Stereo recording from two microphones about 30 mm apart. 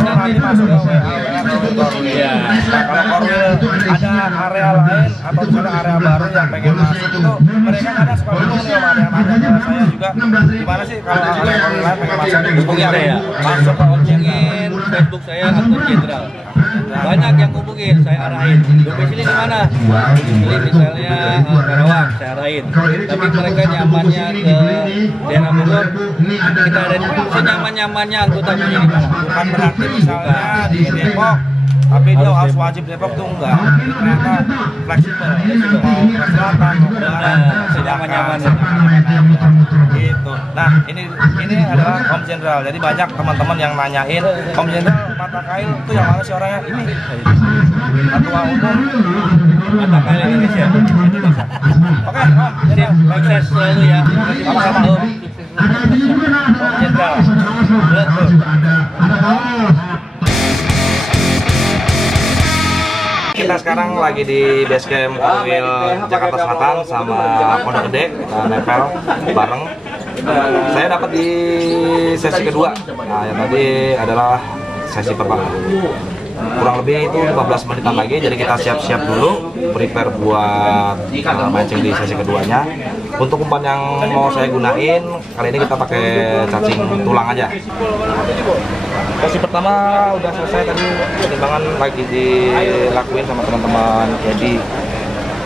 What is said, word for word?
nanti masuk ya. Nah, kalau Korwil ada area lain atau misalnya area baru yang pengen masuk itu mereka kadang suka bingung nih, ada yang nanya ke saya juga gimana sih kalau area Korwil lain pengen masuk, hubungi saya langsung hubungin Facebook saya atau Jenderal. Banyak yang hubungin, saya arahin domisili di mana, domisili misalnya uh, Karawang, saya arahin. Tapi mereka nyamannya ke daerah Bogor, kita ada senyaman-nyamannya anggota ini. Bukan berarti misalnya di Depok tapi dia harus wajib Depok tuh enggak, ternyata fleksibel, mau ke selatan, mau ke barat, senyaman-nyaman gitu. Nah ini ini adalah Om Jenderal, jadi banyak teman-teman yang nanyain Om Jenderal Mata Kail itu yang mana sih orangnya? Ini Ketua Umum Mata Kail Indonesia. Oke Om, jadi sukses selalu ya, sama-sama Om. Om Jenderal. Kita sekarang lagi di basecamp Korwil Jakarta Selatan sama Pondok Gede, kita nempel bareng. Saya dapat di sesi kedua. Nah, yang tadi adalah sesi pertama. Kurang lebih itu lima belas menitan lagi, jadi kita siap-siap dulu, prepare buat uh, mancing di sesi keduanya. Untuk umpan yang mau saya gunain, kali ini kita pakai cacing tulang aja. Sesi pertama udah selesai tadi, penimbangan lagi dilakuin sama teman-teman. Jadi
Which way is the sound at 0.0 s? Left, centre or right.
Centre.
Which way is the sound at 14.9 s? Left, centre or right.
Centre.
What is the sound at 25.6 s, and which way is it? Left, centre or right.
A man's voice, centre.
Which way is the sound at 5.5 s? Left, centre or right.
Centre.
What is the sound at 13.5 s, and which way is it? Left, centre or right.
A man's voice, centre.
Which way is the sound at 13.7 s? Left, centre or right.
Centre.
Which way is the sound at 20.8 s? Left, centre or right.
Centre.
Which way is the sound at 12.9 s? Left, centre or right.
Centre.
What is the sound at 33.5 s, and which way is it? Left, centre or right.
A man's voice, centre.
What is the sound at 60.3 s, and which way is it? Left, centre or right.
Music, centre.